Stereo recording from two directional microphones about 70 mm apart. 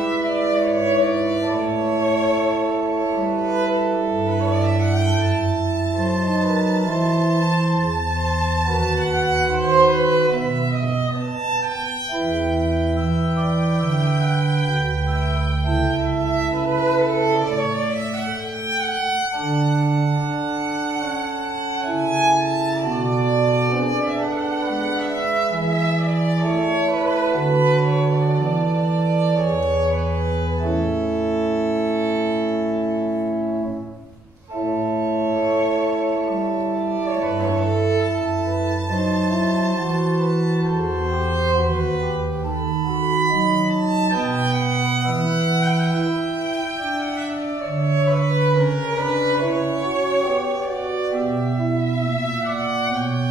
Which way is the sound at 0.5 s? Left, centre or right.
Right.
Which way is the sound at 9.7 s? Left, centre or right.
Right.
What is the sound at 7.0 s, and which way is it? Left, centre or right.
Music, centre.